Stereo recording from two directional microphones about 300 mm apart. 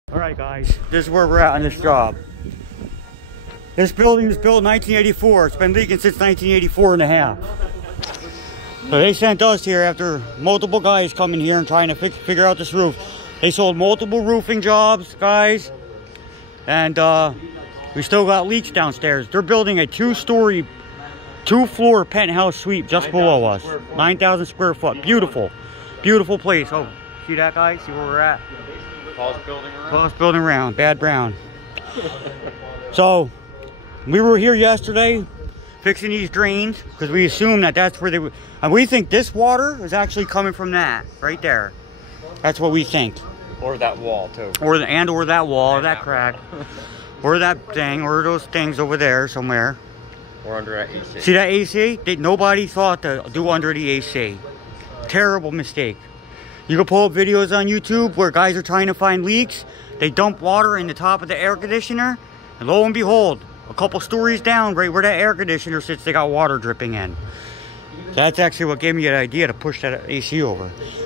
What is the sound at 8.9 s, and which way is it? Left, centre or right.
Speech, centre.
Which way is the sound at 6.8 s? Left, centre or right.
Centre.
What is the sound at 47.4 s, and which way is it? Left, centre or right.
Speech, centre.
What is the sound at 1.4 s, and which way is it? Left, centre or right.
Speech, centre.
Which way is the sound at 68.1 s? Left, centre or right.
Centre.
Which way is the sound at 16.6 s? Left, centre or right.
Centre.